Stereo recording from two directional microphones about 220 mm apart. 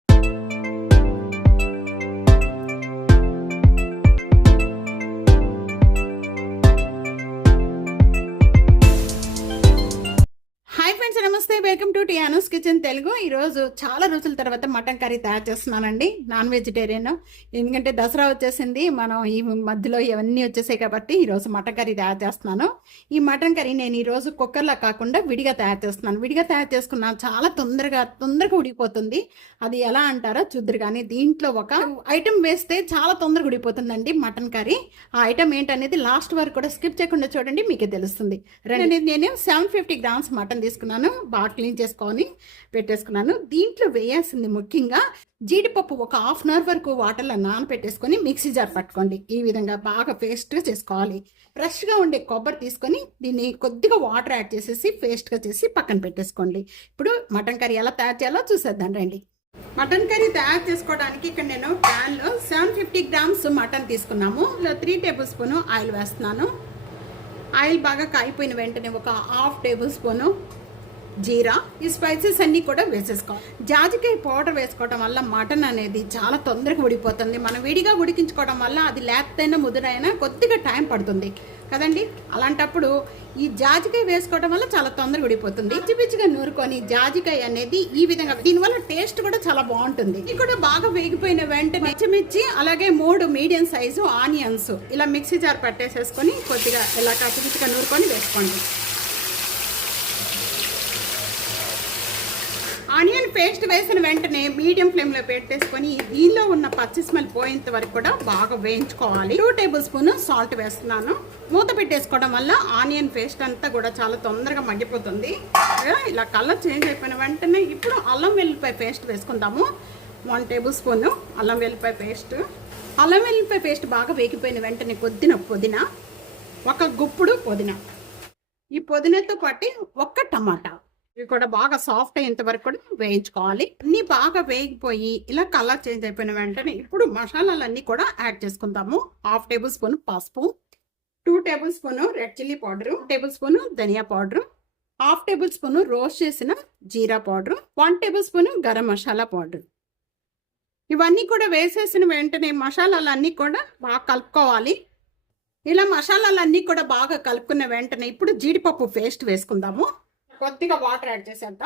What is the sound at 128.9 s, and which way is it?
Speech, 45° right (ahead or behind).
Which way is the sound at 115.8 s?
50° right (ahead or behind).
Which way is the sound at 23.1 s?
35° right (ahead or behind).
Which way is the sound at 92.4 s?
45° right (ahead or behind).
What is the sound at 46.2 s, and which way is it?
A woman's voice, 35° right (ahead or behind).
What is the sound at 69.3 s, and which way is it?
A woman's voice, 40° right (ahead or behind).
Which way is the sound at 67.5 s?
50° right (ahead or behind).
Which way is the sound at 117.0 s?
50° right (ahead or behind).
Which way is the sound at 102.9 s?
50° right (ahead or behind).